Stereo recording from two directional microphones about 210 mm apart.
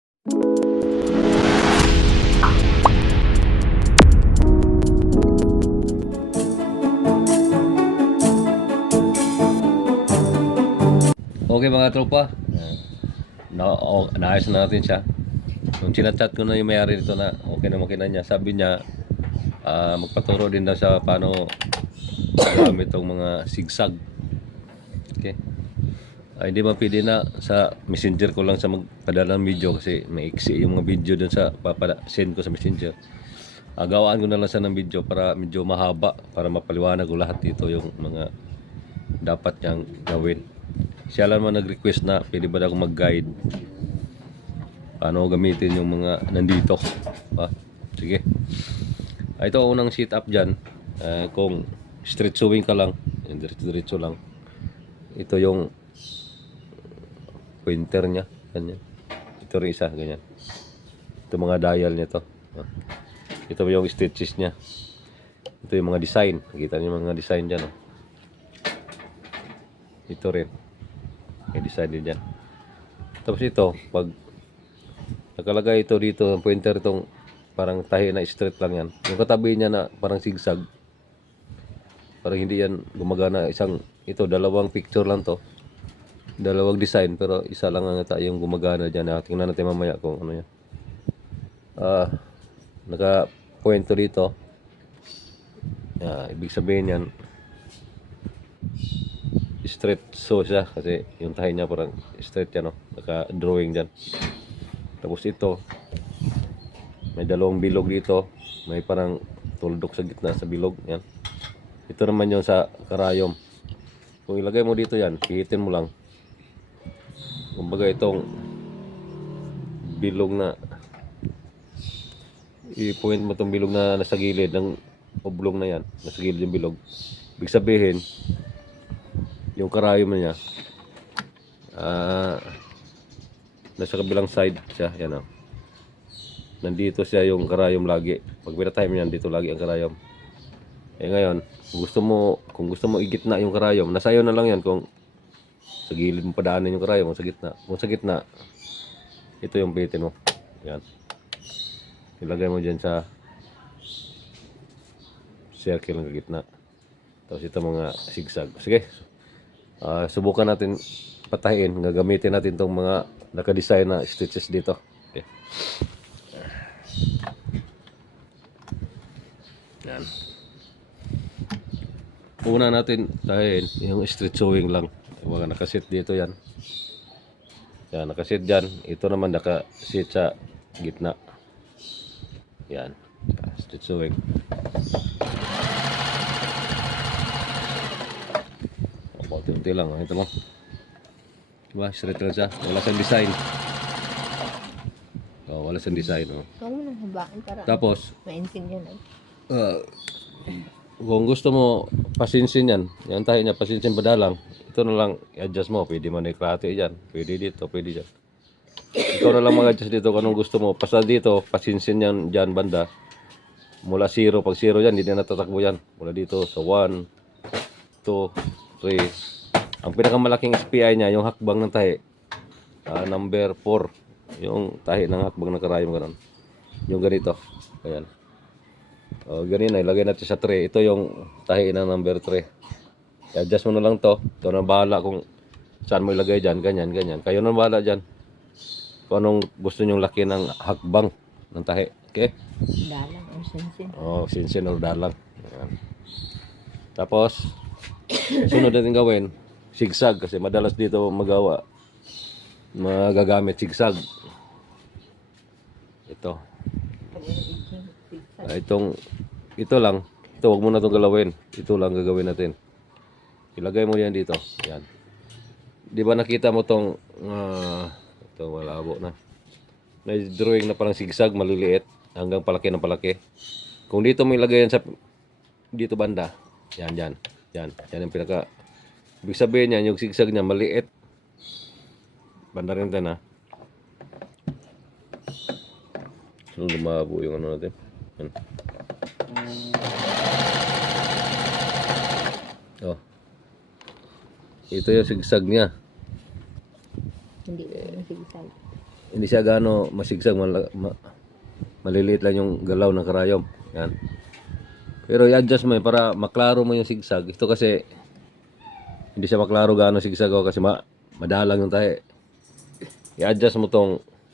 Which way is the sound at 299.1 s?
15° left (ahead or behind).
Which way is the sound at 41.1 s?
55° left (ahead or behind).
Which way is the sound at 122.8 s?
10° left (ahead or behind).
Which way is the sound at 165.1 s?
35° left (ahead or behind).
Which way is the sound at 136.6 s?
10° left (ahead or behind).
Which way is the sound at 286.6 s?
Centre (ahead or behind).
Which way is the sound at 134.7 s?
10° left (ahead or behind).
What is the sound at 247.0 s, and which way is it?
Speech, 20° left (ahead or behind).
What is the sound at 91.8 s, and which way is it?
Speech, 10° left (ahead or behind).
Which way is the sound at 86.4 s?
15° left (ahead or behind).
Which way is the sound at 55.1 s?
15° left (ahead or behind).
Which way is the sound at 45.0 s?
50° left (ahead or behind).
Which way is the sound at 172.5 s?
50° left (ahead or behind).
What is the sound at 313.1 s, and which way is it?
Speech, 5° left (ahead or behind).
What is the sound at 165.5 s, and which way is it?
Cat, 50° left (ahead or behind).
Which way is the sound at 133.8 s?
10° left (ahead or behind).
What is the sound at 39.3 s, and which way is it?
Speech, 50° left (ahead or behind).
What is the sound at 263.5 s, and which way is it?
Speech, 5° left (ahead or behind).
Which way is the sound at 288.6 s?
45° left (ahead or behind).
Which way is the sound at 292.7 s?
5° left (ahead or behind).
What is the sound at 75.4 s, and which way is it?
Speech, 10° left (ahead or behind).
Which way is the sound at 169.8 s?
45° left (ahead or behind).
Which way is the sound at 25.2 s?
55° left (ahead or behind).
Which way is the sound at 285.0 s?
50° left (ahead or behind).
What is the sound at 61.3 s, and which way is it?
Speech, 10° left (ahead or behind).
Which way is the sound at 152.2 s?
10° left (ahead or behind).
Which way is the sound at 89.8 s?
10° left (ahead or behind).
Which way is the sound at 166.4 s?
45° left (ahead or behind).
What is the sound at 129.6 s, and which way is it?
Speech, 15° left (ahead or behind).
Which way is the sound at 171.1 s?
50° left (ahead or behind).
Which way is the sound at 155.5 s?
10° left (ahead or behind).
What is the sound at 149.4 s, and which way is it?
Speech, 10° left (ahead or behind).